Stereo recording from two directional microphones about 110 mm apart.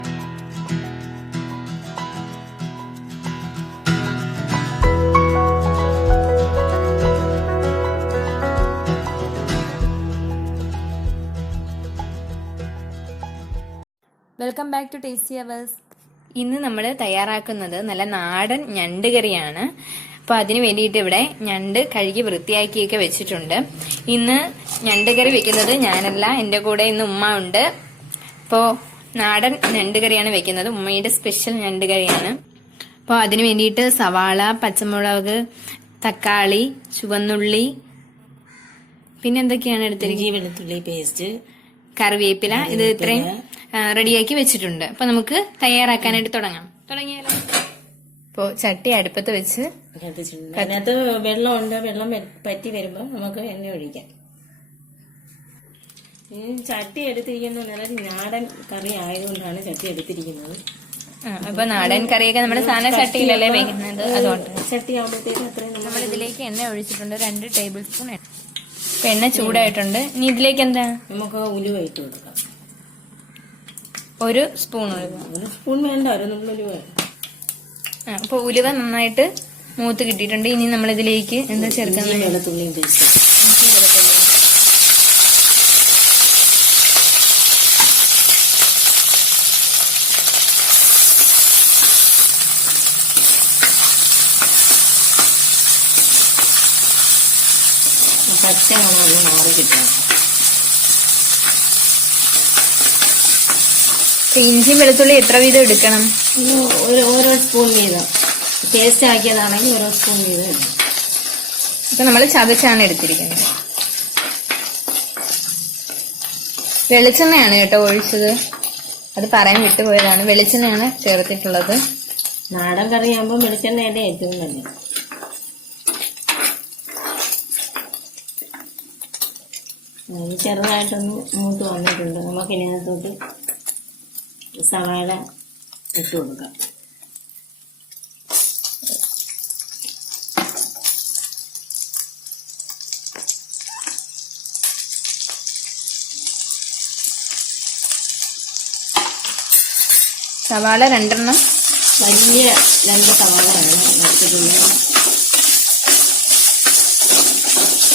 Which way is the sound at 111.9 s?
25° right (ahead or behind).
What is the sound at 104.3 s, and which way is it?
A woman's voice, 25° right (ahead or behind).